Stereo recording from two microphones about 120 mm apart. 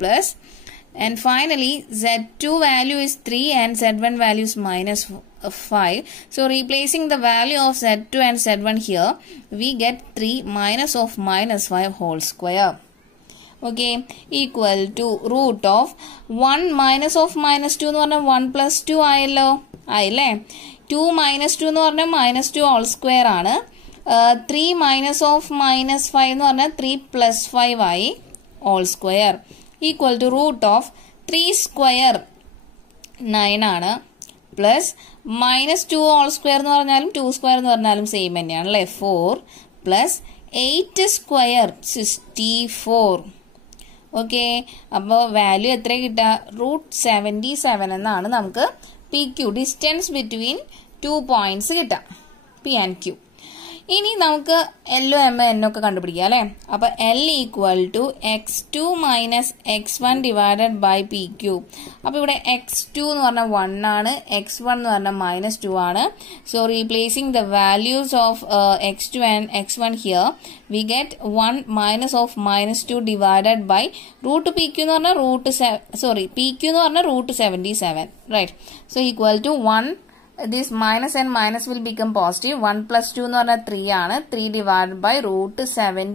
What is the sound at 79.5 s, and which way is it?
Speech, 40° left (ahead or behind).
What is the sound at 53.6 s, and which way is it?
A child's voice, 40° left (ahead or behind).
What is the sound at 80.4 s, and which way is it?
A woman's voice, 15° left (ahead or behind).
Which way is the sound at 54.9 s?
25° left (ahead or behind).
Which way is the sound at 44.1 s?
70° left (ahead or behind).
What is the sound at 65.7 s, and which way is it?
Speech, 55° left (ahead or behind).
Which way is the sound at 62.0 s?
60° left (ahead or behind).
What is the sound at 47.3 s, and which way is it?
A woman's voice, 35° left (ahead or behind).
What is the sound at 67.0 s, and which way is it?
Speech, 50° left (ahead or behind).